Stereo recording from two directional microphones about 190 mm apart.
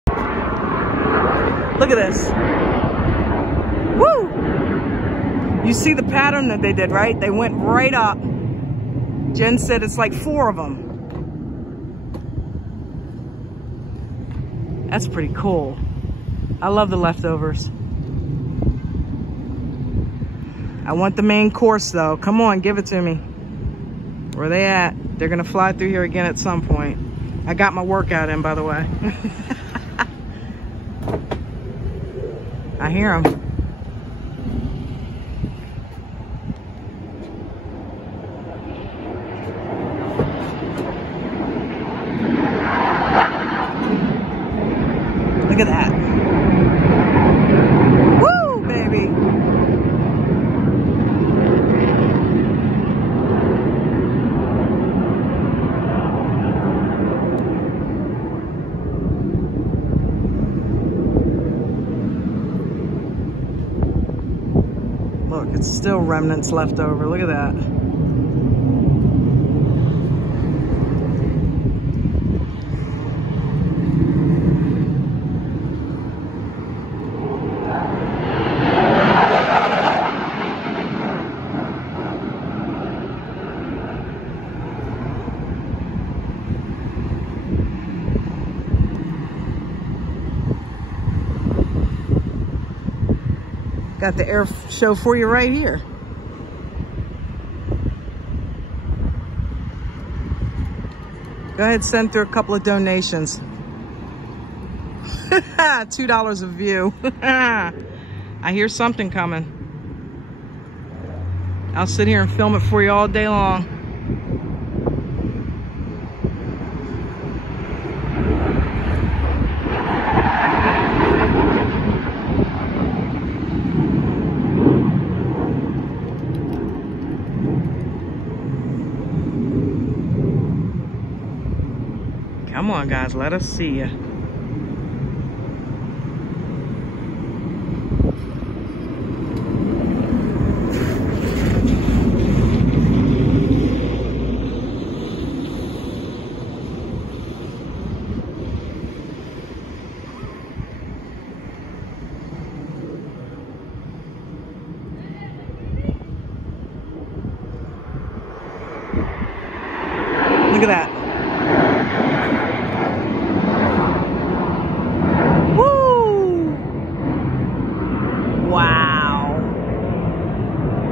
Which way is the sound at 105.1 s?
15° right (ahead or behind).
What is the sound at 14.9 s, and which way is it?
Speech, 10° right (ahead or behind).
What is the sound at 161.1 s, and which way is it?
Vehicle, 20° left (ahead or behind).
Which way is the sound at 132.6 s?
5° left (ahead or behind).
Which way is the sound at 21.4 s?
15° right (ahead or behind).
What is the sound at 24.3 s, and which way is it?
Speech, 10° right (ahead or behind).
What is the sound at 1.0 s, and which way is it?
Vehicle, 15° right (ahead or behind).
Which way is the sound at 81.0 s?
15° right (ahead or behind).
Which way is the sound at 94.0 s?
20° right (ahead or behind).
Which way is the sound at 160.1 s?
15° left (ahead or behind).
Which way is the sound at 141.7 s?
30° left (ahead or behind).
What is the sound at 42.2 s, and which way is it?
Vehicle, centre (ahead or behind).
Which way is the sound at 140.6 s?
15° left (ahead or behind).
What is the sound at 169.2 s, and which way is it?
Vehicle, 10° left (ahead or behind).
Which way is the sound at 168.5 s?
15° right (ahead or behind).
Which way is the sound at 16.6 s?
10° right (ahead or behind).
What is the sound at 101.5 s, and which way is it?
Speech, 15° right (ahead or behind).